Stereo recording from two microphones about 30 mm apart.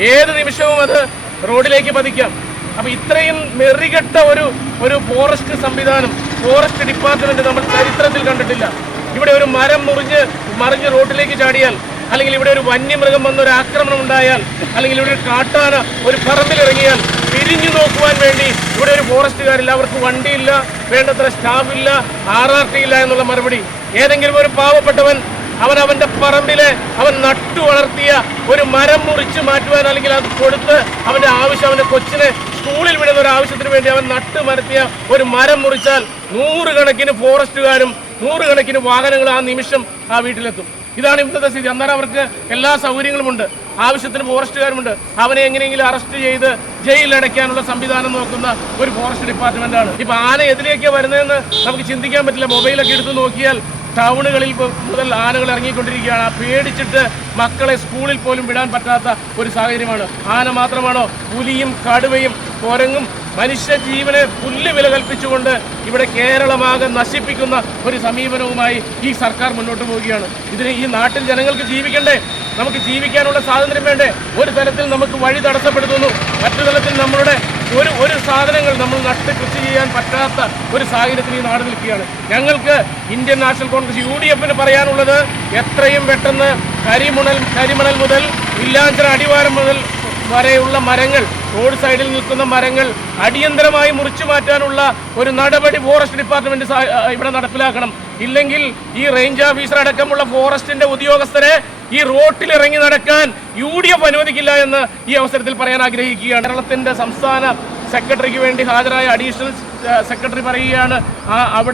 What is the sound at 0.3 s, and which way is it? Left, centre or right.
A man's voice, centre.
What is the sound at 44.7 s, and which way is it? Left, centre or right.
Speech, centre.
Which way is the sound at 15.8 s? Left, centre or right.
Left.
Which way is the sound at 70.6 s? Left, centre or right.
Centre.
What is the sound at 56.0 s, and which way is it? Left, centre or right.
Speech, centre.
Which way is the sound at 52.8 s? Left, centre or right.
Centre.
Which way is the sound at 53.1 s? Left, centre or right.
Centre.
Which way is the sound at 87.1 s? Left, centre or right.
Left.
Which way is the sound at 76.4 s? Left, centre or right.
Left.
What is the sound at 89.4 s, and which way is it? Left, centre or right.
Vehicle, centre.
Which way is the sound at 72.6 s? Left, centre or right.
Centre.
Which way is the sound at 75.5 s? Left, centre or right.
Left.